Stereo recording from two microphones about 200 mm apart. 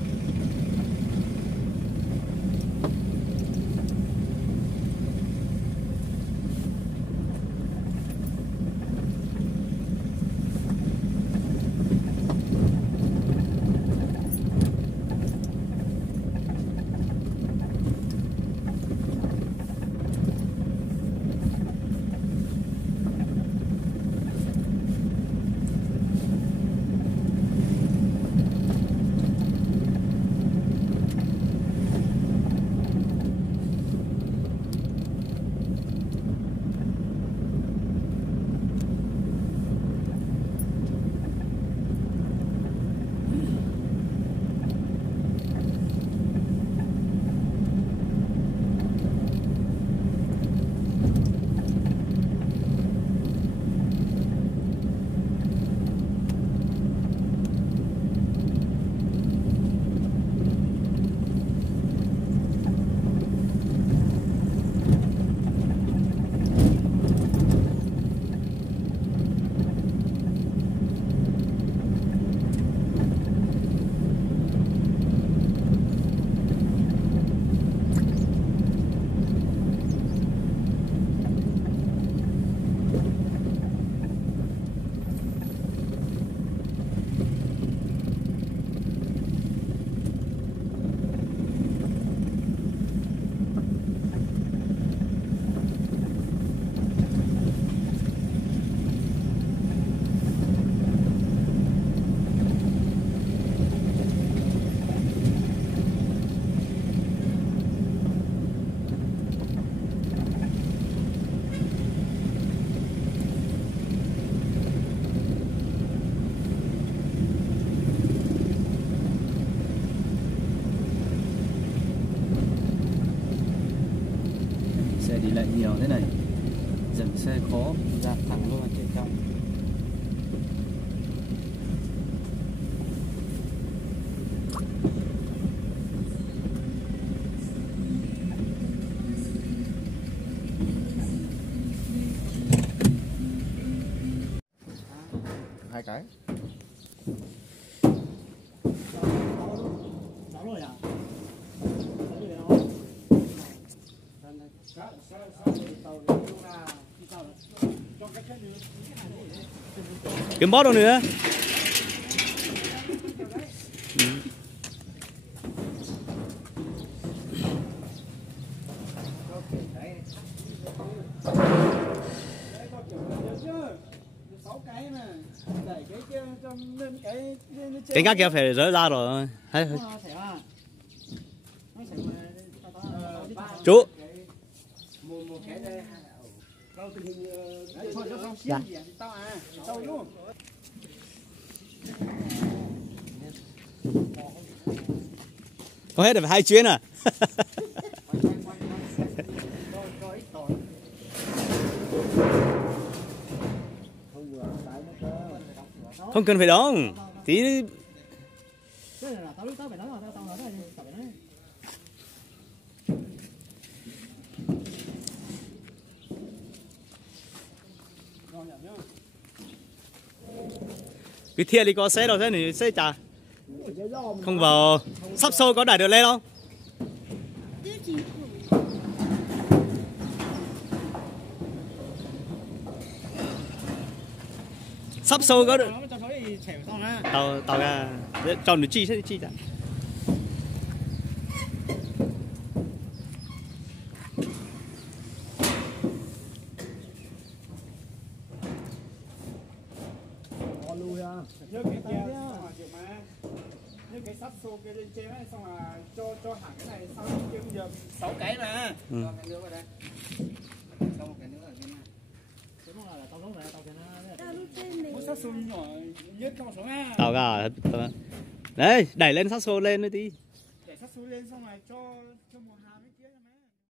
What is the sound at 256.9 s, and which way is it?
Speech, 10° right (ahead or behind).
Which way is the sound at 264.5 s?
25° right (ahead or behind).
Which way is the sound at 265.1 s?
30° right (ahead or behind).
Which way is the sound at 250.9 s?
Centre (ahead or behind).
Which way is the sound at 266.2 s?
45° right (ahead or behind).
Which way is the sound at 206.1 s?
10° right (ahead or behind).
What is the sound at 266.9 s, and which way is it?
Speech, 5° right (ahead or behind).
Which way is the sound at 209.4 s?
45° right (ahead or behind).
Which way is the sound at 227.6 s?
60° right (ahead or behind).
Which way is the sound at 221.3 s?
5° left (ahead or behind).